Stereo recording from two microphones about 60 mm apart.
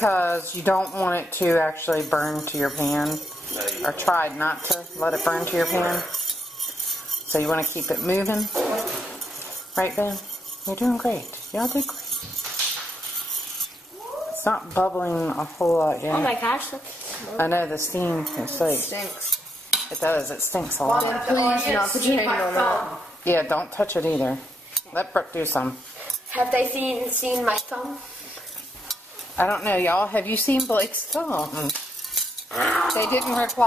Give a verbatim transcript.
because you don't want it to actually burn to your pan, or try not to let it burn to your pan. So you want to keep it moving. Right, Ben? You're doing great. Y'all did great. It's not bubbling a whole lot yet. Oh my gosh, look. I know, the steam is like... It stinks. It does. It stinks a lot. Well, please not put your hand on that. Yeah, don't touch it either. Let Brooke do some. Have they seen, seen my thumb? I don't know, y'all. Have you seen Blake's thumb? They didn't reply.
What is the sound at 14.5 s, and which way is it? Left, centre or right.
Speech, left.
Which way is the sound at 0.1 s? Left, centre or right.
Left.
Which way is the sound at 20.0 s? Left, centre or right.
Left.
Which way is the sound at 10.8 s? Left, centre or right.
Centre.